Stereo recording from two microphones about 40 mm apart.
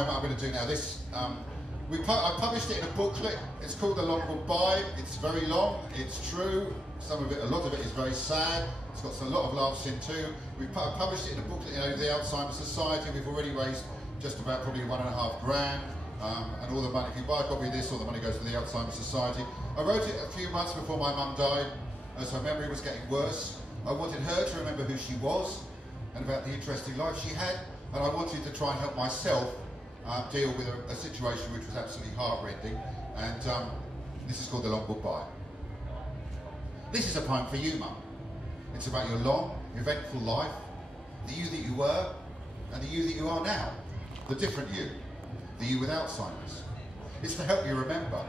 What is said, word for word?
I'm going to do now. This um, we pu I published it in a booklet. It's called The Long Goodbye. It's very long. It's true. Some of it, a lot of it, is very sad. It's got a lot of laughs in too. We pu published it in a booklet. You know, the Alzheimer's Society. We've already raised just about probably one and a half grand, um, and all the money. If you buy a copy of this, all the money goes to the Alzheimer's Society. I wrote it a few months before my mum died, as her memory was getting worse. I wanted her to remember who she was and about the interesting life she had, and I wanted to try and help myself uh, deal with a, a situation which was absolutely heartrending. And um, this is called The Long Goodbye. This is a poem for you, Mum. It's about your long, eventful life, the you that you were, and the you that you are now, the different you, the you with Alzheimer's. It's to help you remember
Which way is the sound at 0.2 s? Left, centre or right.
Right.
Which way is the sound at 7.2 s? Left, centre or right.
Right.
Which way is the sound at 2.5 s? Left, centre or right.
Right.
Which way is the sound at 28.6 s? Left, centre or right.
Right.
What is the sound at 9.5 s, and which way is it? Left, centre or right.
A man's voice, right.